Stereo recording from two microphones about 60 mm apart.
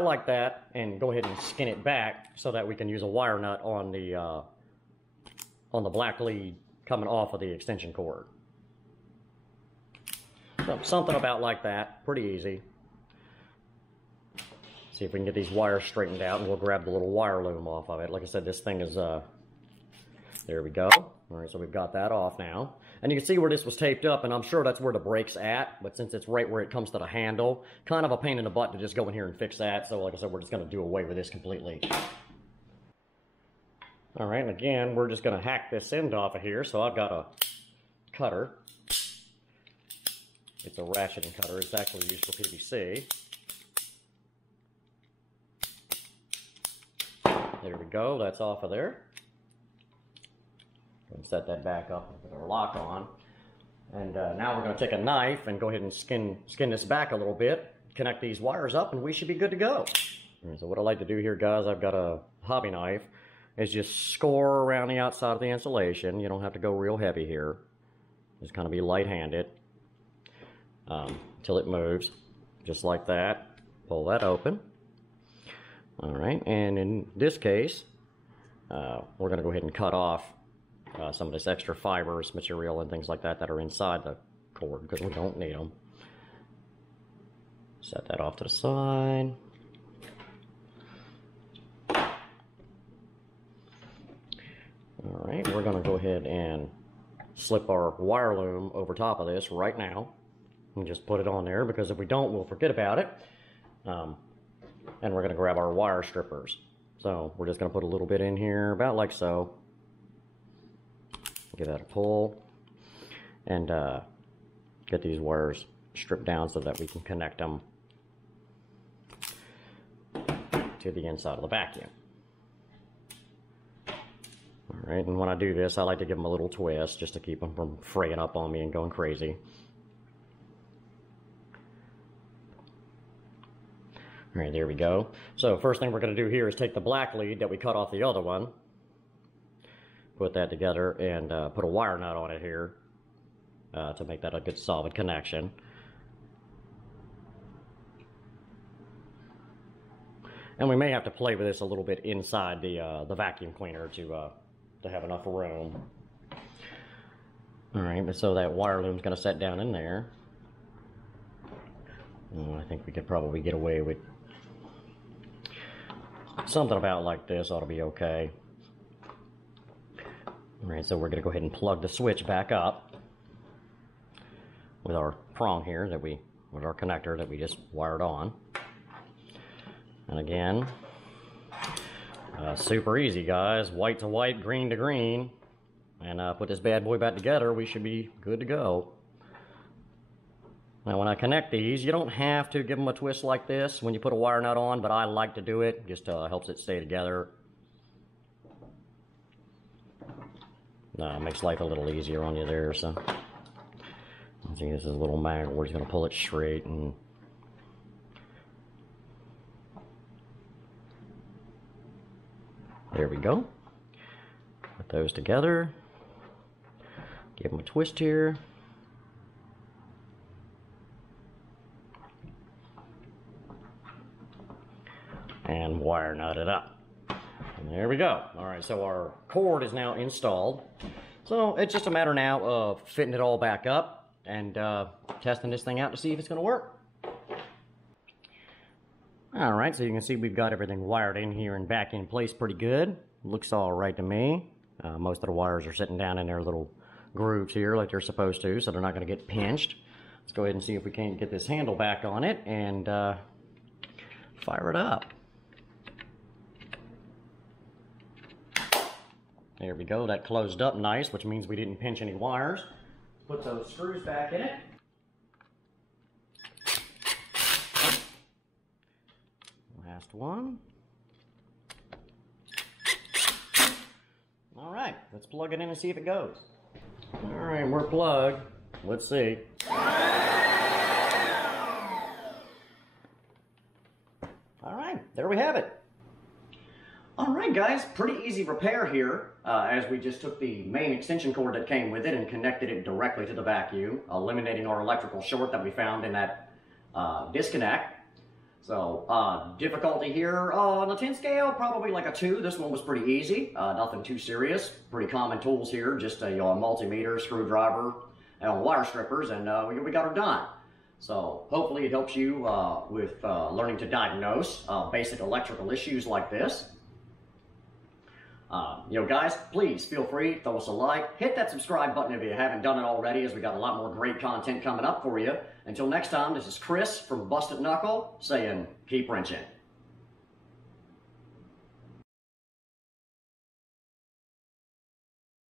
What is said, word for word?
like that and go ahead and skin it back so that we can use a wire nut on the uh, on the black lead coming off of the extension cord. So something about like that, pretty easy. See if we can get these wires straightened out, and we'll grab the little wire loom off of it. Like I said, this thing is, uh, there we go. All right, so we've got that off now. And you can see where this was taped up, and I'm sure that's where the brake's at, but since it's right where it comes to the handle, kind of a pain in the butt to just go in here and fix that. So like I said, we're just gonna do away with this completely. All right, and again, we're just gonna hack this end off of here. So I've got a cutter. It's a ratcheting cutter. It's actually used for P V C. There we go, that's off of there. And set that back up and put our lock on. And uh, now we're going to take a knife and go ahead and skin skin this back a little bit, connect these wires up, and we should be good to go. And so what I like to do here, guys, I've got a hobby knife, is just score around the outside of the insulation. You don't have to go real heavy here. Just kind of be light-handed um, until it moves, just like that. Pull that open. All right, and in this case, uh, we're going to go ahead and cut off uh, some of this extra fibers, material, and things like that that are inside the cord because we don't need them. Set that off to the side. All right, we're going to go ahead and slip our wire loom over top of this right now and just put it on there, because if we don't, we'll forget about it. Um, And we're going to grab our wire strippers. So we're just going to put a little bit in here, about like so. Give that a pull. And uh, get these wires stripped down so that we can connect them to the inside of the vacuum. Alright, and when I do this, I like to give them a little twist just to keep them from fraying up on me and going crazy. All right, there we go. So first thing we're going to do here is take the black lead that we cut off the other one, put that together, and uh, put a wire nut on it here uh, to make that a good solid connection. And we may have to play with this a little bit inside the uh, the vacuum cleaner to uh, to have enough room. All right, so that wire loom's going to set down in there. Oh, I think we could probably get away with something about like this. Ought to be okay. All right, so we're going to go ahead and plug the switch back up. with our prong here that we, with our connector that we just wired on. And again, uh, super easy, guys. White to white, green to green. And uh, put this bad boy back together, we should be good to go. Now when I connect these, you don't have to give them a twist like this when you put a wire nut on, but I like to do it. Just uh, helps it stay together. No, it makes life a little easier on you there. So I think this is a little mag where he's going to pull it straight. And there we go. Put those together. Give them a twist here. And wire nut it up. And there we go. Alright, so our cord is now installed. So it's just a matter now of fitting it all back up and uh, testing this thing out to see if it's going to work. Alright, so you can see we've got everything wired in here and back in place pretty good. Looks alright to me. Uh, most of the wires are sitting down in their little grooves here like they're supposed to, so they're not going to get pinched. Let's go ahead and see if we can't get this handle back on it and uh, fire it up. There we go, that closed up nice, which means we didn't pinch any wires. Put those screws back in it. Last one. All right, let's plug it in and see if it goes. All right, we're plugged. Let's see. All right, there we have it. Alright guys, pretty easy repair here, uh, as we just took the main extension cord that came with it and connected it directly to the vacuum, eliminating our electrical short that we found in that uh, disconnect. So, uh, difficulty here, uh, on the ten scale, probably like a two. This one was pretty easy, uh, nothing too serious. Pretty common tools here, just a, you know, a multimeter, screwdriver, and wire strippers, and uh, we, we got her done. So, hopefully it helps you uh, with uh, learning to diagnose uh, basic electrical issues like this. Uh, you know, guys, please feel free, throw us a like, hit that subscribe button if you haven't done it already, as we got a lot more great content coming up for you. Until next time, this is Chris from Busted Knuckle saying, keep wrenching.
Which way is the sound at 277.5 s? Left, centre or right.
Right.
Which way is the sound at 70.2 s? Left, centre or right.
Centre.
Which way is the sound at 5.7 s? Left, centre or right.
Right.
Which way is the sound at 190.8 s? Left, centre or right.
Right.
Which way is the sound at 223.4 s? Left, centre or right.
Centre.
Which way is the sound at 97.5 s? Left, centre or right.
Right.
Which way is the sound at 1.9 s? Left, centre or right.
Right.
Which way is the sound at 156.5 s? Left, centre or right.
Centre.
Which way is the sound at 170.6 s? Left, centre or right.
Right.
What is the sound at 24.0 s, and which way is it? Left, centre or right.
Speech, right.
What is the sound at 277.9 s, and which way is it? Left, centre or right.
Speech, right.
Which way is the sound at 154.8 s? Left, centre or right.
Right.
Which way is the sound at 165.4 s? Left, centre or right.
Centre.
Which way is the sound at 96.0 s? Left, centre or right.
Centre.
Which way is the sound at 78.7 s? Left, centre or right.
Centre.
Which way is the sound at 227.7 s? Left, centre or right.
Centre.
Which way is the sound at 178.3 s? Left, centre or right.
Centre.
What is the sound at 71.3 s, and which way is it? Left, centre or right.
Speech, centre.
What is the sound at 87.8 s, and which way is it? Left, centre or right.
Speech, centre.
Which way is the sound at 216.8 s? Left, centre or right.
Right.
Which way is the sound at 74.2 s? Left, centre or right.
Centre.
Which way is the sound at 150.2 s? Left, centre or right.
Right.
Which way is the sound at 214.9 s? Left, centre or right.
Right.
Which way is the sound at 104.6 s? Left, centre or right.
Centre.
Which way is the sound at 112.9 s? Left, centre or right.
Centre.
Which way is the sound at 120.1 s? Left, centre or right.
Centre.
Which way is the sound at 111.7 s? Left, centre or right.
Centre.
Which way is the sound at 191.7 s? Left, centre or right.
Right.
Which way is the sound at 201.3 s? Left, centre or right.
Centre.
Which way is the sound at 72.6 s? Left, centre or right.
Right.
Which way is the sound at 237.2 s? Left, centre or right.
Centre.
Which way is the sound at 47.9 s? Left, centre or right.
Right.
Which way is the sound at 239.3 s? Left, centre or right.
Right.